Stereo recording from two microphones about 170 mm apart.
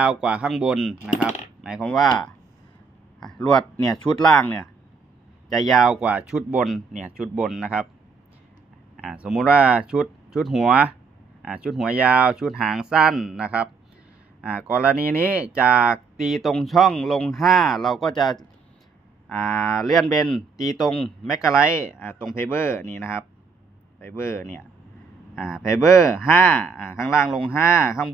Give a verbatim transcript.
ยาวกว่าข้างบนนะครับหมายความว่าลวดเนี่ยชุดล่างเนี่ยจะยาวกว่าชุดบนเนี่ยชุดบนนะครับอ่าสมมุติว่าชุดชุดหัวอ่าชุดหัวยาวชุดหางสั้นนะครับอ่ากรณีนี้จากตีตรงช่องลงห้าเราก็จะอ่าเลื่อนเป็นตีตรงแมกกาไลท์อ่าตรงไฟเบอร์นี่นะครับไฟเบอร์เนี่ยอ่าไฟเบอร์ห้าอ่าข้างล่างลงห้าข้าง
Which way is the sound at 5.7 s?
Centre (ahead or behind).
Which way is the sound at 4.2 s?
5° left (ahead or behind).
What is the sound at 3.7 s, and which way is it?
Speech, 20° left (ahead or behind).